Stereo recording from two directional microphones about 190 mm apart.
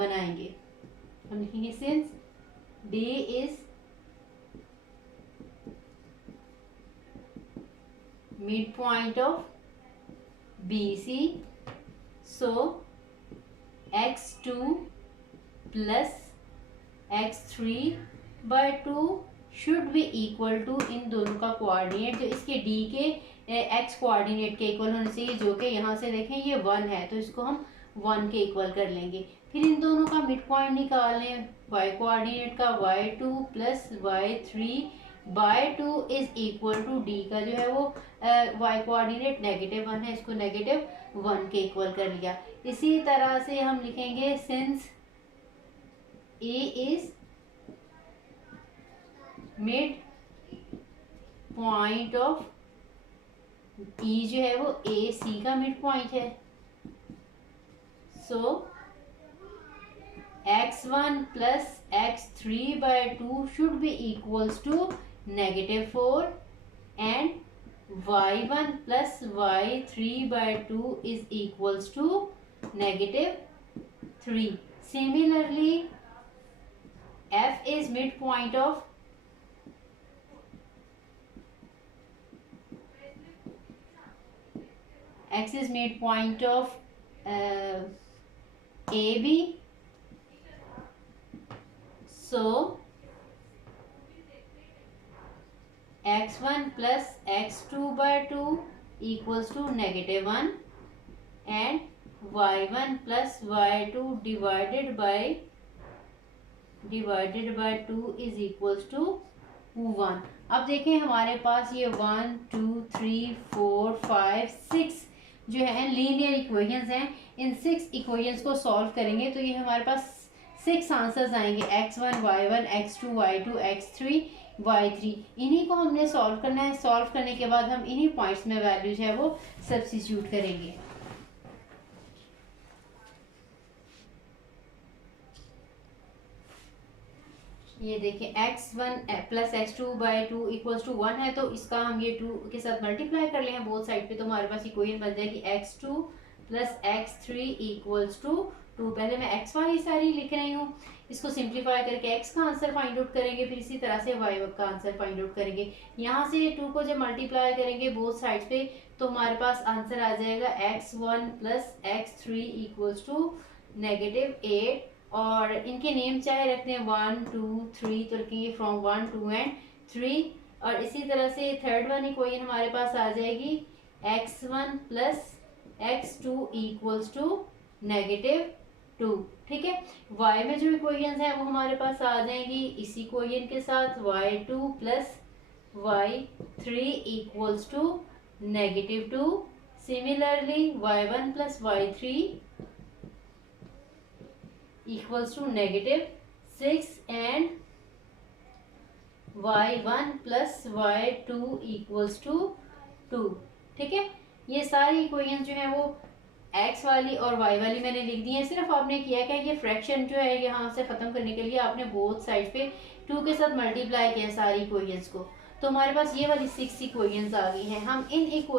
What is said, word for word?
बनाएंगे। हम लिखेंगे since day is mid point of B C, so x two plus x three by two should be equal to इन दोनों का coordinate जो इसके डी के एक्स कोऑर्डिनेट के इक्वल होना चाहिए, जो कि यहाँ से देखें ये वन है तो इसको हम वन के इक्वल कर लेंगे। फिर इन दोनों का मिड पॉइंट निकाल लें वाई कोऑर्डिनेट का, Y two plus Y three by two is equal to D का जो है वो वाई कोऑर्डिनेट नेगेटिव वन है, इसको नेगेटिव वन के इक्वल कर लिया। इसी तरह से हम लिखेंगे since A is mid point of ई जो है वो ए सी का मिड पॉइंट है, सो x one plus x three by two should be equals to negative four and Y one plus Y three by two is equals to negative three. Similarly F is mid point of X is midpoint of uh, A B, so x one plus x two by two equals to negative one and y one plus y two divided by divided by two is equals to one. अब देखें हमारे पास ये one two three four five six जो है linear equations हैं। In six equations को solve करेंगे तो ये हमारे पास सिक्स आंसर्स आएंगे, x one Y one x to Y to x three Y three. इन्हीं को हमने सॉल्व करना है। सॉल्व करने के बाद हम इन्हीं पॉइंट्स में वैल्यू जो है वो सब्स्टिट्यूट करेंगे। ये देखिए x one plus x two by two equals to one है तो इसका हम ये टू के साथ मल्टीप्लाई कर ले हैं बोथ साइड पे, तो हमारे पास इक्वेशन बन जाएगी x two plus x three equals to to. पहले मैं एक्स वाई सारी लिख रही हूँ, इसको सिंप्लीफाई करके एक्स का आंसर फाइंड आउट करेंगे, फिर इसी तरह से वाई का आंसर फाइंड आउट करेंगे। यहाँ से टू को जब मल्टीप्लाई करेंगे बोथ साइड्स पे तो हमारे पास आंसर आ जाएगा x one plus x three equals to negative eight. और इनके नेम चाहे रखते हैं वन टू थ्री तो रखेंगे from one two and three. और इसी तरह से थर्ड वन इक्वेशन हमारे पास आ जाएगी x one plus x two equals to negative to. ठीक है, वाई में जो इक्वेशंस हैं वो हमारे पास आ जाएंगी इस इक्वेशन के साथ Y two plus Y three equals to negative to. Similarly Y one plus Y three equals to negative six and y one plus y two equals to two। ठीक है, ये सारी इक्वेशन जो है वो x वाली और y वाली मैंने लिख दी है। सिर्फ आपने किया क्या, ये फ्रैक्शन जो है यहाँ से ख़त्म करने के लिए आपने बोथ साइड पे टू के साथ मल्टीप्लाई किया सारी इक्वेशंस को, तो हमारे पास ये वाली सिक्स इक्वेशंस आ गई हैं। हम इन इक्वेशन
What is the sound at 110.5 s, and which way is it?
A woman's voice, 45° left (ahead or behind).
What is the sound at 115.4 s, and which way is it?
A woman's voice, 40° left (ahead or behind).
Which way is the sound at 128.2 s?
40° left (ahead or behind).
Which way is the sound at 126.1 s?
40° left (ahead or behind).